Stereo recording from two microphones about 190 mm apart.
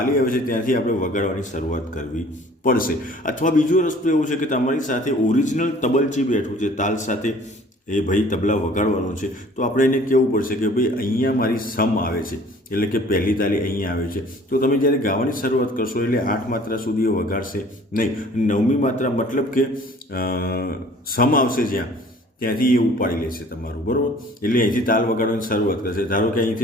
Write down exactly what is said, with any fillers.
ખાલી આવે છે ત્યાંથી આપણે વગાડવાની શરૂઆત કરવી પડશે. અથવા બીજો રસ્તો એવો છે કે તમારી સાથે ઓરિજિનલ તબલચી બેઠું છે, તાલ સાથે એ ભાઈ તબલા વગાડવાનું છે, તો આપણે એને કહેવું પડશે કે ભાઈ અહીંયા મારી સમ આવે છે, એટલે કે પહેલી તાલી અહીંયા આવે છે. તો તમે જ્યારે ગાવાની શરૂઆત કરશો એટલે આઠ માત્રા સુધી એ વગાડશે નહીં. નવમી માત્રા મતલબ કે સમ આવશે જ્યાં ત્યાંથી એ ઉપાડી લેશે તમારું, બરાબર. એટલે અહીંથી તાલ વગાડવાની શરૂઆત કરશે. ધારો કે અહીંથી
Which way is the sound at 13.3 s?
50° left (ahead or behind).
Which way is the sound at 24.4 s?
50° left (ahead or behind).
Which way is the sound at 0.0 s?
45° left (ahead or behind).